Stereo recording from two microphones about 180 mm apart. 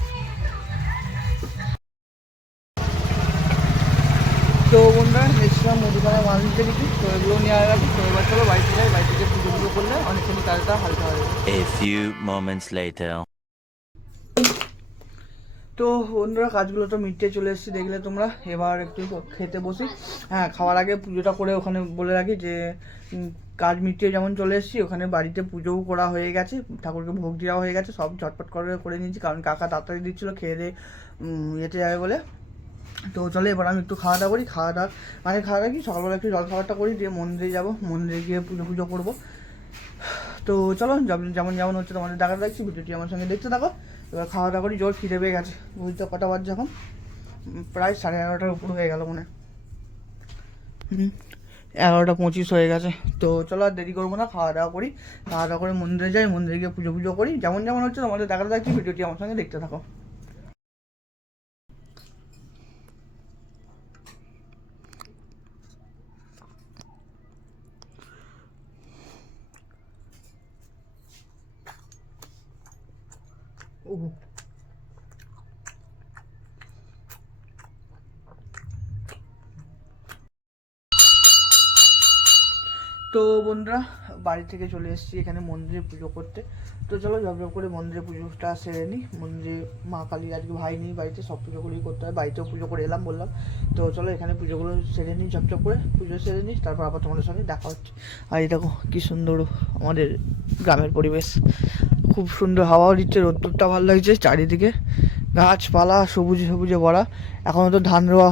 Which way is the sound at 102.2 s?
20° left (ahead or behind).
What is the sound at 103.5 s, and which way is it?
Speech, 40° left (ahead or behind).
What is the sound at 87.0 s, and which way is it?
A man's voice, 20° right (ahead or behind).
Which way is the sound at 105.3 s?
45° left (ahead or behind).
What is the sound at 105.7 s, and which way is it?
Speech, 25° left (ahead or behind).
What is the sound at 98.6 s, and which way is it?
Speech, 30° left (ahead or behind).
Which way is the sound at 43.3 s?
20° left (ahead or behind).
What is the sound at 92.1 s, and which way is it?
Speech, 25° right (ahead or behind).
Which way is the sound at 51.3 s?
10° left (ahead or behind).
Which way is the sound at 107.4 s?
20° left (ahead or behind).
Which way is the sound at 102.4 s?
5° left (ahead or behind).